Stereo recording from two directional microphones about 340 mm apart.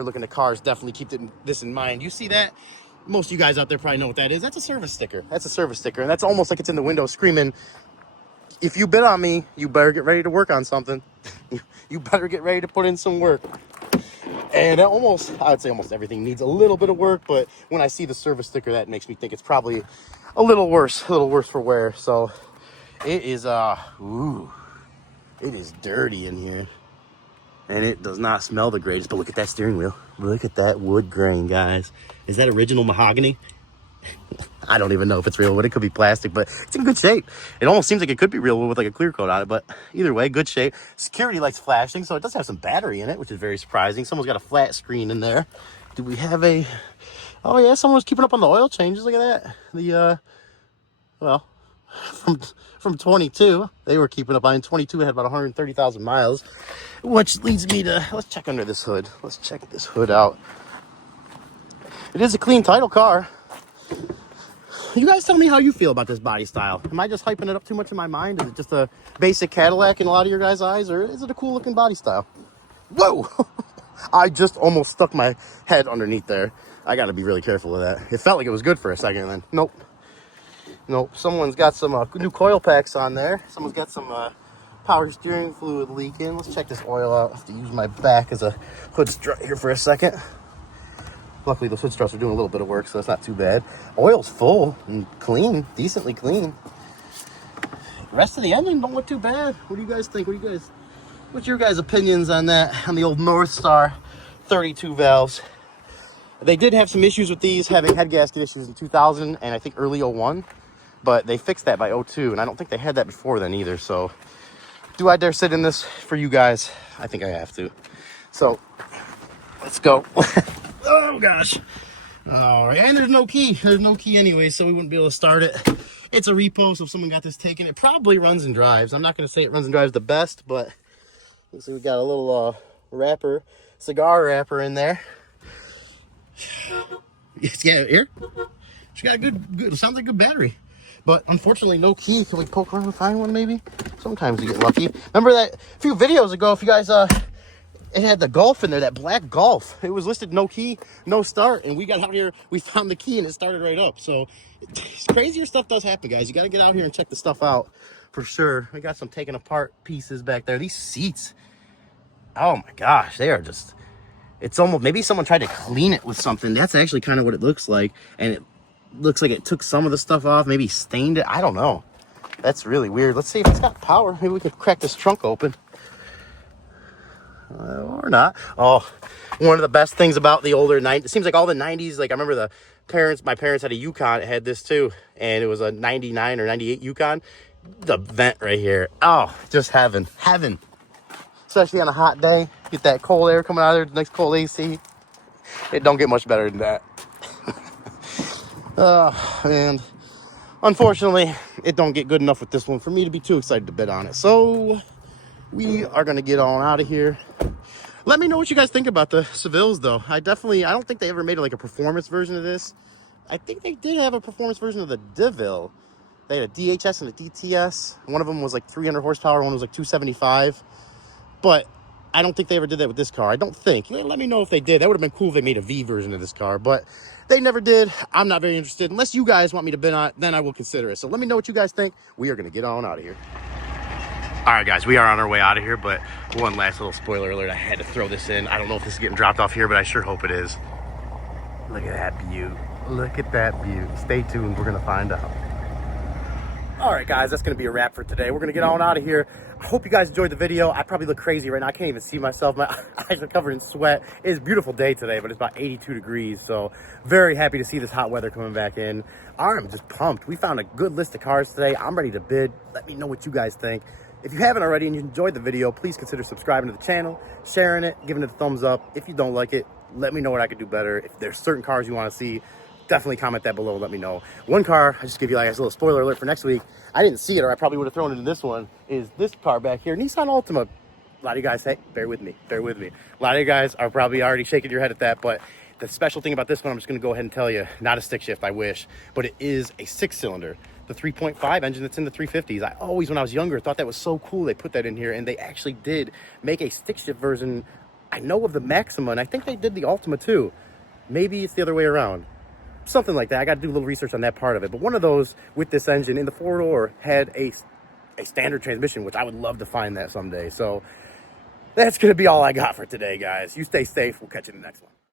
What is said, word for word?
looking at cars, definitely keep this in mind. You see that? Most of you guys out there probably know what that is. That's a service sticker. That's a service sticker. And that's almost like it's in the window screaming, if you bid on me, you better get ready to work on something. You better get ready to put in some work. And almost, I would say almost everything needs a little bit of work, but when I see the service sticker, that makes me think it's probably a little worse, a little worse for wear. So it is, uh, ooh, it is dirty in here. And it does not smell the greatest, but look at that steering wheel. Look at that wood grain, guys. Is that original mahogany? I don't even know if it's real wood. It could be plastic, but it's in good shape. It almost seems like it could be real wood with like a clear coat on it, but either way, good shape. Security lights flashing, so it does have some battery in it, which is very surprising. Someone's got a flat screen in there. Do we have a... Oh, yeah, someone was keeping up on the oil changes. Look at that. The, uh... Well, from from twenty-two, they were keeping up on twenty-two. Had about one hundred thirty thousand miles, which leads me to... Let's check under this hood. Let's check this hood out. It is a clean title car. You guys tell me how you feel about this body style. Am I just hyping it up too much in my mind? Is it just a basic Cadillac in a lot of your guys' eyes, or is it a cool looking body style? Whoa! I just almost stuck my head underneath there. I got to be really careful with that. It felt like it was good for a second, and then nope. Nope. Someone's got some uh, new coil packs on there. Someone's got some uh, power steering fluid leaking. Let's check this oil out. I have to use my back as a hood strut here for a second. Luckily, those hood struts are doing a little bit of work, so it's not too bad. Oil's full and clean, decently clean. The rest of the engine don't look too bad. What do you guys think? What do you guys? What's your guys' opinions on that? On the old Northstar thirty-two valves. They did have some issues with these, having head gasket issues in two thousand and I think early oh one, but they fixed that by oh two, and I don't think they had that before then either. So, do I dare sit in this for you guys? I think I have to. So, let's go. Oh gosh. All right, and there's no key. There's no key anyway, so we wouldn't be able to start it. It's a repo, so if someone got this taken, it probably runs and drives. I'm not going to say it runs and drives the best, but looks like we got a little uh, wrapper, cigar wrapper in there. It's got here. It's got a good, good, sounds like a good battery. But unfortunately, no key. Can we poke around and find one maybe? Sometimes you get lucky. Remember that a few videos ago, if you guys... uh. It had the Golf in there, that black Golf. It was listed no key, no start. And we got out here, we found the key and it started right up. So crazier stuff does happen, guys. You got to get out here and check the stuff out for sure. We got some taken apart pieces back there. These seats, Oh my gosh, they are just, it's almost, maybe someone tried to clean it with something. That's actually kind of what it looks like. And it looks like it took some of the stuff off, maybe stained it. I don't know. That's really weird. Let's see if it's got power. Maybe we could crack this trunk open. Uh, or not. Oh, one of the best things about the older nineties, it seems like all the nineties, like I remember the parents, my parents had a Yukon, it had this too, and it was a ninety-nine or ninety-eight Yukon. The vent right here. Oh, just heaven. Heaven. Especially on a hot day. Get that cold air coming out of there, the next cold A C. It don't get much better than that. Oh, and unfortunately, it don't get good enough with this one for me to be too excited to bid on it. So we are going to get on out of here. Let me know what you guys think about the Sevilles, though. I definitely, I don't think they ever made like a performance version of this. I think they did have a performance version of the DeVille. They had a D H S and a D T S. One of them was like three hundred horsepower. One was like two seventy-five. But I don't think they ever did that with this car. I don't think. Let me know if they did. That would have been cool if they made a V version of this car. But they never did. I'm not very interested. Unless you guys want me to bid on it, then I will consider it. So let me know what you guys think. We are going to get on out of here. All right, guys, we are on our way out of here, but one last little spoiler alert. I had to throw this in. I don't know if this is getting dropped off here, but I sure hope it is. Look at that view. Look at that view. Stay tuned. We're going to find out. All right, guys, that's going to be a wrap for today. We're going to get on out of here. I hope you guys enjoyed the video. I probably look crazy right now. I can't even see myself. My eyes are covered in sweat. It's a beautiful day today, but it's about eighty-two degrees, so very happy to see this hot weather coming back in. I'm just pumped. We found a good list of cars today. I'm ready to bid. Let me know what you guys think. If you haven't already and you enjoyed the video, please consider subscribing to the channel, sharing it, giving it a thumbs up. If you don't like it, let me know what I could do better. If there's certain cars you want to see, definitely comment that below. Let me know. One car, I just give you like a little spoiler alert for next week. I didn't see it, or I probably would have thrown it in this one, is this car back here, Nissan Altima. A lot of you guys say, bear with me, bear with me. A lot of you guys are probably already shaking your head at that, but the special thing about this one, I'm just going to go ahead and tell you, not a stick shift, I wish, but it is a six cylinder. The three point five engine that's in the three fifties. I always, when I was younger, thought that was so cool they put that in here, and they actually did make a stick shift version. I know of the Maxima, and I think they did the Altima too. Maybe it's the other way around. Something like that. I got to do a little research on that part of it. But one of those with this engine in the four-door had a, a standard transmission, which I would love to find that someday. So that's going to be all I got for today, guys. You stay safe. We'll catch you in the next one.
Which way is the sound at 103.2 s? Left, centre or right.
Centre.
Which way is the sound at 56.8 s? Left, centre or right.
Centre.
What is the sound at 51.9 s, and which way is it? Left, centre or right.
Speech, centre.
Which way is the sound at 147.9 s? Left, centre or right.
Centre.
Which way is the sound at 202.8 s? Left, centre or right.
Centre.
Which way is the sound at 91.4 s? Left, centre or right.
Centre.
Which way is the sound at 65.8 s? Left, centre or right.
Centre.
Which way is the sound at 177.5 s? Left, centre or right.
Centre.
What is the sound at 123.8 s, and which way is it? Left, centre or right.
Speech, right.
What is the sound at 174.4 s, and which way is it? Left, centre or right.
Speech, centre.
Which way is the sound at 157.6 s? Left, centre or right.
Centre.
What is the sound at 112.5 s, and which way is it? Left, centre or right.
Speech, centre.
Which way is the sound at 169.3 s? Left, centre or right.
Centre.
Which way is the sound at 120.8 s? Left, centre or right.
Centre.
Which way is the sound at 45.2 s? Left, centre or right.
Centre.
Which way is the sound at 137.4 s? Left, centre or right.
Right.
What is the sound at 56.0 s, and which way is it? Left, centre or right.
Speech, centre.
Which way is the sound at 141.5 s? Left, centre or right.
Right.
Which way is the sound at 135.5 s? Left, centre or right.
Centre.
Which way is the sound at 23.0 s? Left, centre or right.
Centre.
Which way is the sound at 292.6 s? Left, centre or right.
Centre.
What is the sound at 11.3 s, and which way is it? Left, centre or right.
Speech, centre.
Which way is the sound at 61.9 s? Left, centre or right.
Centre.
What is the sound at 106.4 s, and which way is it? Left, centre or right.
Speech, centre.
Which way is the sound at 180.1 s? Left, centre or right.
Centre.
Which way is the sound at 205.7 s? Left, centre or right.
Centre.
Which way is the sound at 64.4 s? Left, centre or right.
Centre.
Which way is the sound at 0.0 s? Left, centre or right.
Centre.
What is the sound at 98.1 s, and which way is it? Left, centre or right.
Speech, centre.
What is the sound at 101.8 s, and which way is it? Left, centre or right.
Speech, centre.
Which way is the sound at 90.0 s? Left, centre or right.
Centre.